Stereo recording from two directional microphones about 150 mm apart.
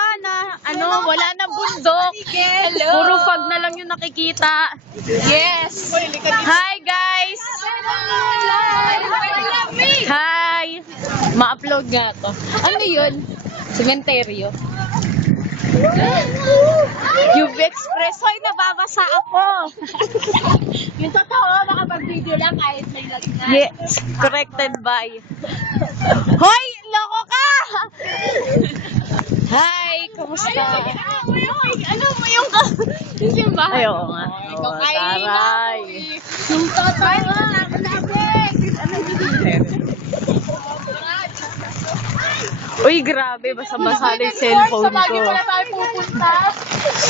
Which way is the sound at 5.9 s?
50° right (ahead or behind).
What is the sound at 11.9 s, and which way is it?
Speech, 30° left (ahead or behind).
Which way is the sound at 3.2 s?
Centre (ahead or behind).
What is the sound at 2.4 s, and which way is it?
Speech, 30° right (ahead or behind).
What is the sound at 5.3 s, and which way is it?
Speech, 25° right (ahead or behind).